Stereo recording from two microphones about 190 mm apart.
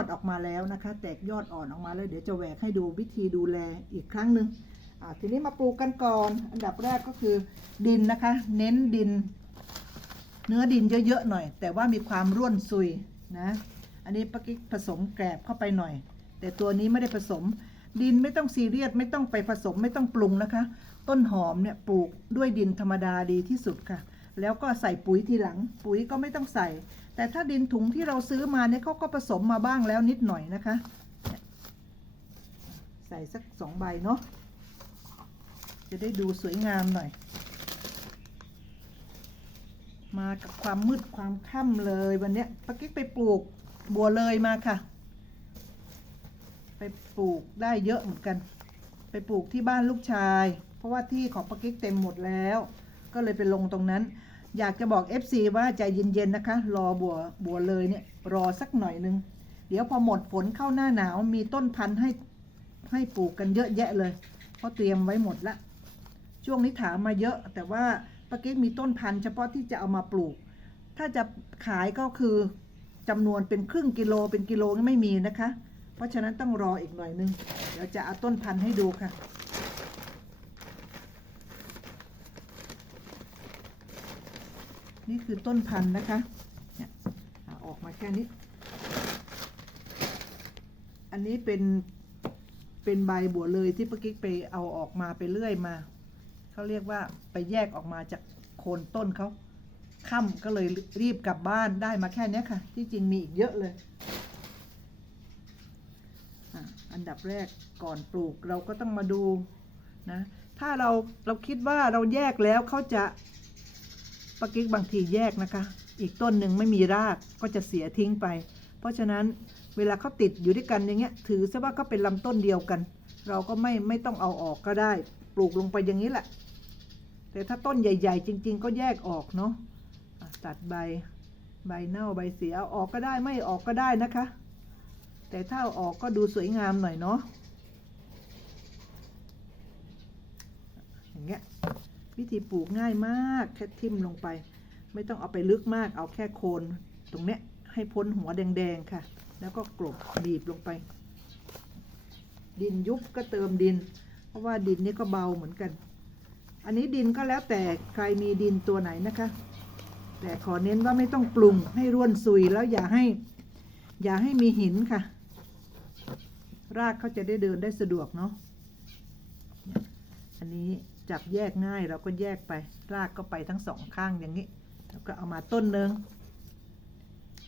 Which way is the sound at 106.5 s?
5° right (ahead or behind).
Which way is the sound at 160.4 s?
Centre (ahead or behind).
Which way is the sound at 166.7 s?
5° right (ahead or behind).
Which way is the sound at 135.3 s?
10° left (ahead or behind).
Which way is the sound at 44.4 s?
Centre (ahead or behind).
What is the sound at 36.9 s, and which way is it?
Crumpling, 20° right (ahead or behind).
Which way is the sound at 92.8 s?
Centre (ahead or behind).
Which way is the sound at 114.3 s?
10° left (ahead or behind).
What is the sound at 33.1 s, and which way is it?
Speech, 15° right (ahead or behind).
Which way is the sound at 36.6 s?
5° right (ahead or behind).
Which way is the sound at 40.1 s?
Centre (ahead or behind).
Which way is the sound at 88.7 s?
5° right (ahead or behind).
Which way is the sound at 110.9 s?
5° left (ahead or behind).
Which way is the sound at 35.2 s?
20° right (ahead or behind).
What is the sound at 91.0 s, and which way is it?
Speech, centre (ahead or behind).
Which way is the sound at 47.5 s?
5° right (ahead or behind).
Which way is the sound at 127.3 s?
5° left (ahead or behind).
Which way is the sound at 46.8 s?
15° right (ahead or behind).